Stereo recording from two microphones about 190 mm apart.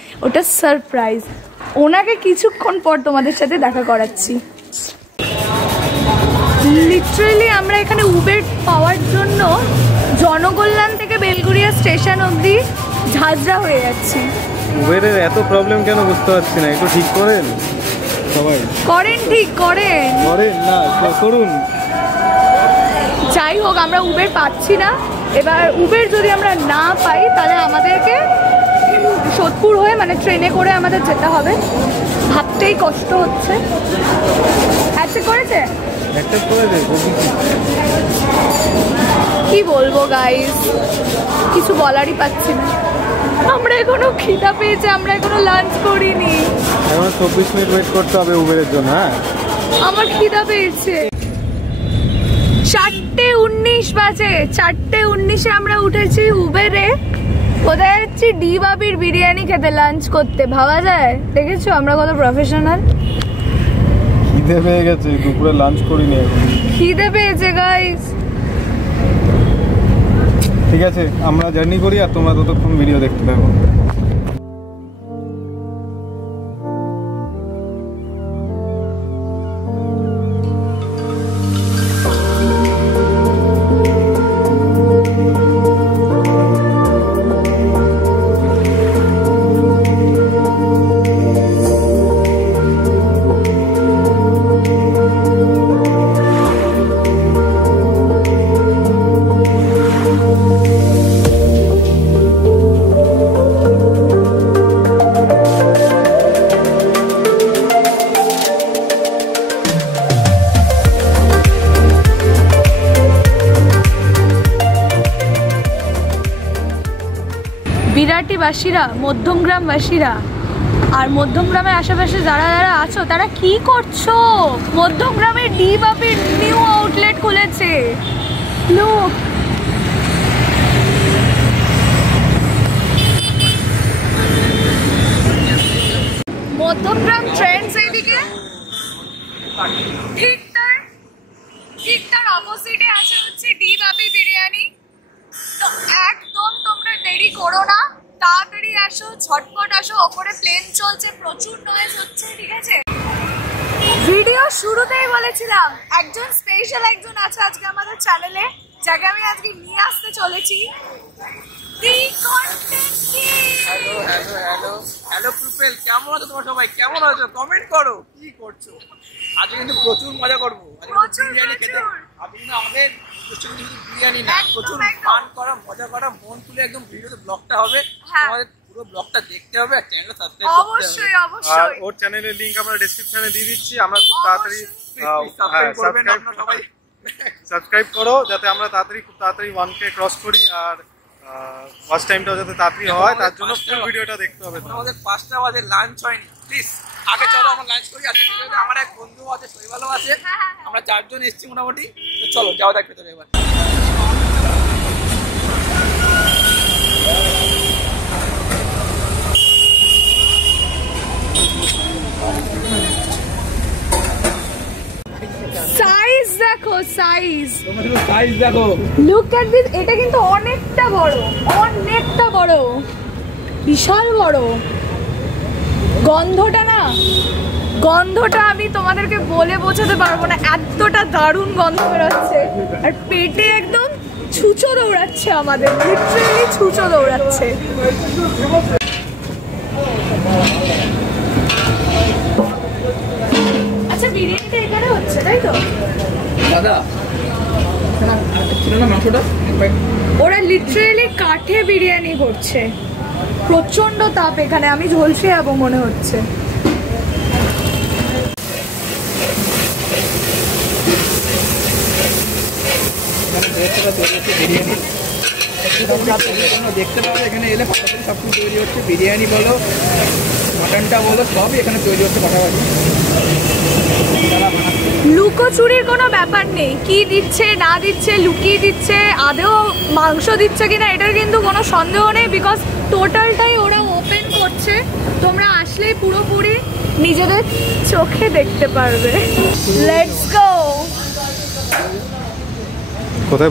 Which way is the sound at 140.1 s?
65° left (ahead or behind).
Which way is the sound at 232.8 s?
55° left (ahead or behind).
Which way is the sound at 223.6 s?
30° left (ahead or behind).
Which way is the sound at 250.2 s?
50° right (ahead or behind).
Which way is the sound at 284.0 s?
60° right (ahead or behind).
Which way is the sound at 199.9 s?
15° right (ahead or behind).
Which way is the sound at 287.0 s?
25° right (ahead or behind).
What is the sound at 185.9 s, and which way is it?
A man's voice, 25° right (ahead or behind).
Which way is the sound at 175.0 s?
25° right (ahead or behind).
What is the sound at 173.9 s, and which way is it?
Speech, 25° right (ahead or behind).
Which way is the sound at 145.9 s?
10° right (ahead or behind).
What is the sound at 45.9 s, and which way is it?
Speech, 10° left (ahead or behind).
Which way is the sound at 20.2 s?
25° left (ahead or behind).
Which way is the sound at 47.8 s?
20° right (ahead or behind).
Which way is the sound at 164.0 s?
15° right (ahead or behind).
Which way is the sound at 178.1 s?
5° right (ahead or behind).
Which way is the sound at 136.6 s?
Centre (ahead or behind).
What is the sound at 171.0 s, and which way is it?
Child singing, 5° right (ahead or behind).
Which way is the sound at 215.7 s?
50° left (ahead or behind).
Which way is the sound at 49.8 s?
5° right (ahead or behind).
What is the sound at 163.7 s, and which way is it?
Child singing, centre (ahead or behind).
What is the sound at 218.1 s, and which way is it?
Speech, 45° left (ahead or behind).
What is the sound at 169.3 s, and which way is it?
Speech, 20° right (ahead or behind).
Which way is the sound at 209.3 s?
15° right (ahead or behind).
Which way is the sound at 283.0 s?
10° right (ahead or behind).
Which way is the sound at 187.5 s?
10° left (ahead or behind).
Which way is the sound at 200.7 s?
30° right (ahead or behind).